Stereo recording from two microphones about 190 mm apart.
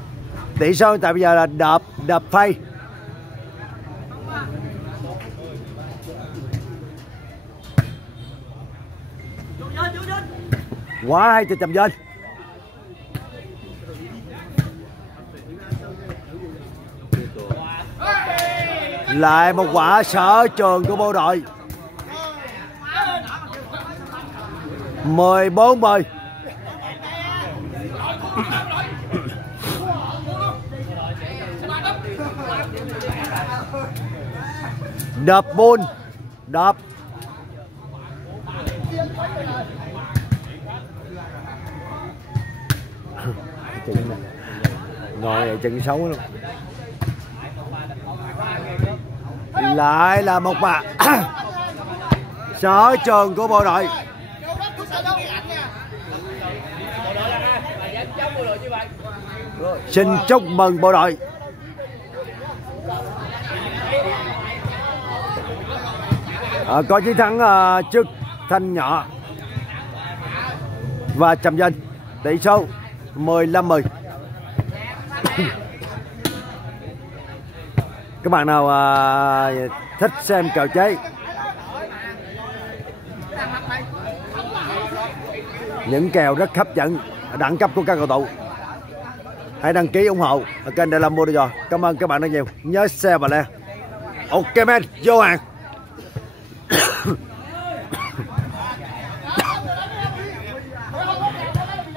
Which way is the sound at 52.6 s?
5° right (ahead or behind).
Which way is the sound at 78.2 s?
10° left (ahead or behind).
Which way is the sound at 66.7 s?
10° left (ahead or behind).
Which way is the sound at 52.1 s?
30° right (ahead or behind).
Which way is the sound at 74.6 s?
10° right (ahead or behind).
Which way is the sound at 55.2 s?
40° left (ahead or behind).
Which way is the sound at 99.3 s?
Centre (ahead or behind).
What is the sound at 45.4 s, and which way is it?
Speech, 10° left (ahead or behind).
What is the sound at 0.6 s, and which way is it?
A man's voice, 5° left (ahead or behind).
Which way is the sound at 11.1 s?
10° left (ahead or behind).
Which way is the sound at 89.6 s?
5° left (ahead or behind).